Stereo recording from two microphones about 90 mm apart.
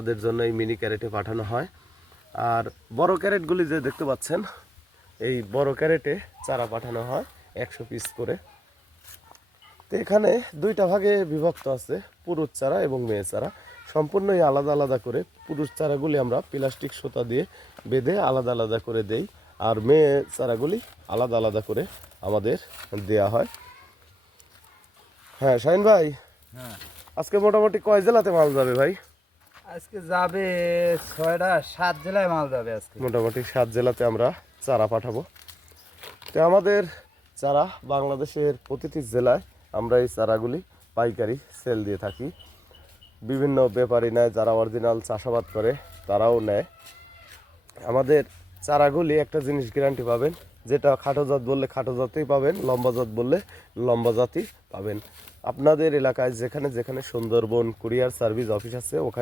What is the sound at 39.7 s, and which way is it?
Speech, 25° right (ahead or behind).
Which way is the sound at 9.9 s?
35° right (ahead or behind).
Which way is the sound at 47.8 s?
30° right (ahead or behind).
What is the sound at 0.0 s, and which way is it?
Speech, 35° right (ahead or behind).